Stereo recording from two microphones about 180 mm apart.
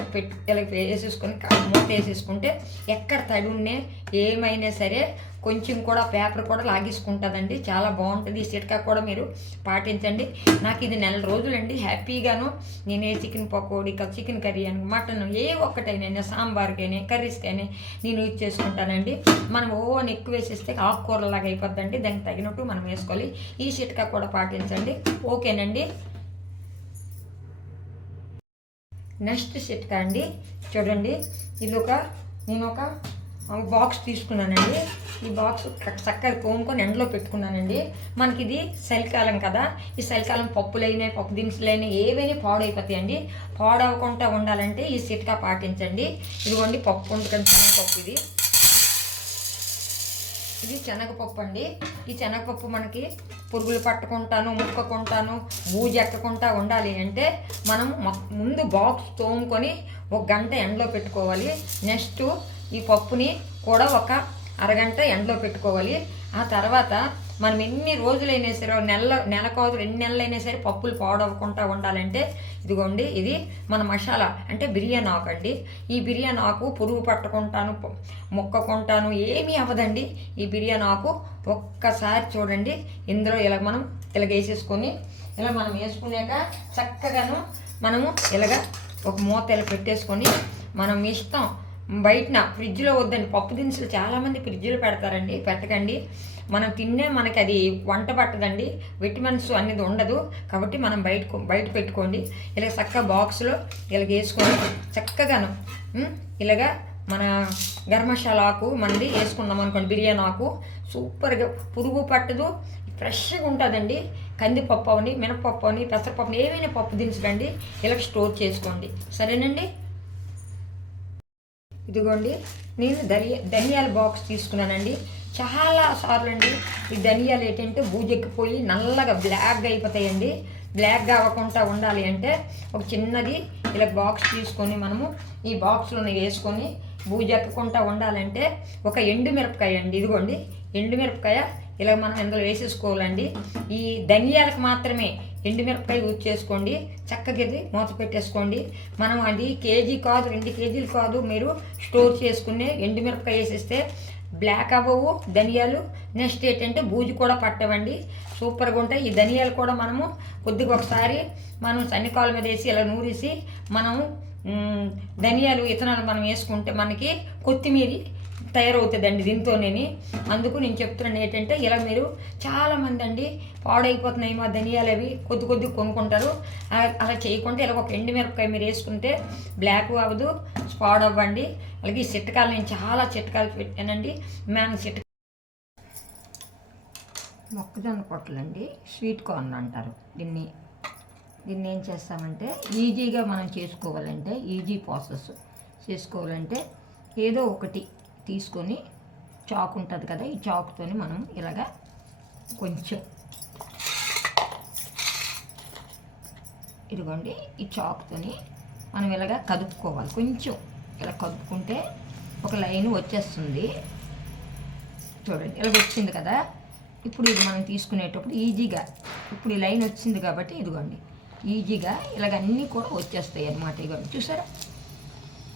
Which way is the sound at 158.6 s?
45° left (ahead or behind).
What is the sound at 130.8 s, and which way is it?
A woman's voice, 45° left (ahead or behind).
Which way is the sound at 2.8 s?
40° left (ahead or behind).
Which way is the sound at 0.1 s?
40° left (ahead or behind).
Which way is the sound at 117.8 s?
35° left (ahead or behind).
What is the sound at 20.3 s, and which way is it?
A woman's voice, 40° left (ahead or behind).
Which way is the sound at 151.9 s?
45° left (ahead or behind).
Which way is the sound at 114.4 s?
40° left (ahead or behind).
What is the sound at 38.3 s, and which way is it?
A woman's voice, 40° left (ahead or behind).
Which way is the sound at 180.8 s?
35° left (ahead or behind).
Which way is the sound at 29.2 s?
50° left (ahead or behind).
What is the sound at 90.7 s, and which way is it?
A woman's voice, 40° left (ahead or behind).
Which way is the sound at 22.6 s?
40° left (ahead or behind).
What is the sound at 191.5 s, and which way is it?
Speech, 50° right (ahead or behind).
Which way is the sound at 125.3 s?
45° left (ahead or behind).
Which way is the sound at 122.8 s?
45° left (ahead or behind).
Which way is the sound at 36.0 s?
45° left (ahead or behind).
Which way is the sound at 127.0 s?
45° left (ahead or behind).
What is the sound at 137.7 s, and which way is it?
A woman's voice, 40° left (ahead or behind).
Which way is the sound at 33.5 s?
40° left (ahead or behind).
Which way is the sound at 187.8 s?
50° right (ahead or behind).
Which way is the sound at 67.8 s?
35° left (ahead or behind).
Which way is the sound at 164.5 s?
35° left (ahead or behind).